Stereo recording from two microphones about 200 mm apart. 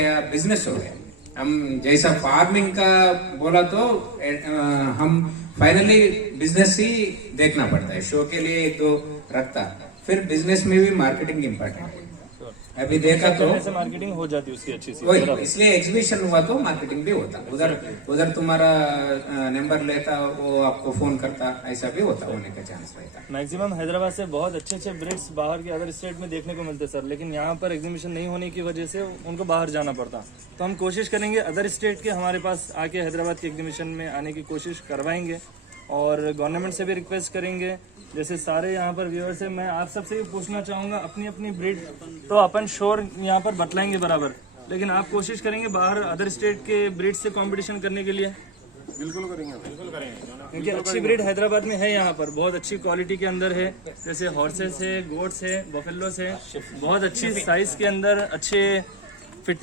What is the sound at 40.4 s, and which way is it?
A man's voice, 55° right (ahead or behind).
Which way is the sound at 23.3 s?
35° right (ahead or behind).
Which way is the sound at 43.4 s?
50° left (ahead or behind).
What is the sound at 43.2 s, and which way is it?
A man's voice, 25° left (ahead or behind).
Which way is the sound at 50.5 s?
50° left (ahead or behind).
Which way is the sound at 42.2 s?
5° right (ahead or behind).